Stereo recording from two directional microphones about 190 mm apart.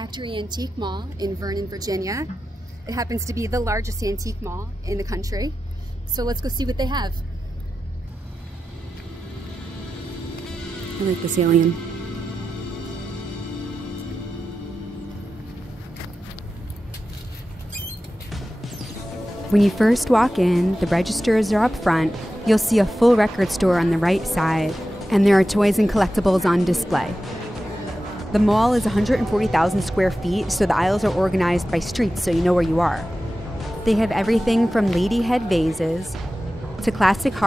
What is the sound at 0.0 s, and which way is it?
A woman's voice, 25° right (ahead or behind).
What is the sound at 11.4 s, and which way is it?
Speech, 40° right (ahead or behind).